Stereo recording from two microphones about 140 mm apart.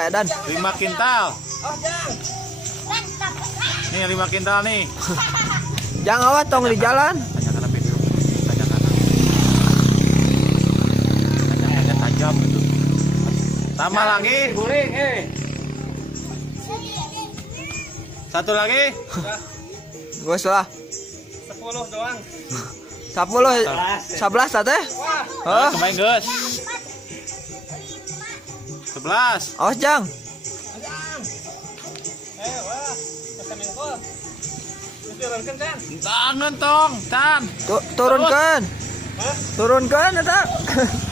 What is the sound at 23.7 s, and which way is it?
Speech, 25° left (ahead or behind).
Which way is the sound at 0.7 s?
30° left (ahead or behind).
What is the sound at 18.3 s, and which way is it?
Speech, 25° left (ahead or behind).